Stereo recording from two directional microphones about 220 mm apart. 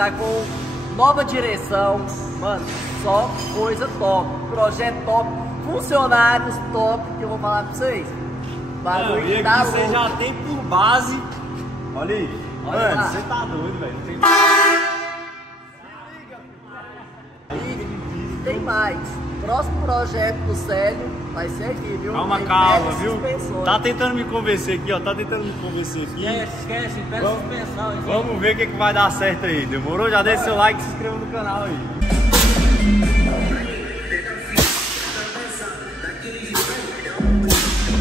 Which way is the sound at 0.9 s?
5° right (ahead or behind).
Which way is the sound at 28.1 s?
Centre (ahead or behind).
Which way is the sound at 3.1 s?
5° right (ahead or behind).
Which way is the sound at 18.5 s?
10° right (ahead or behind).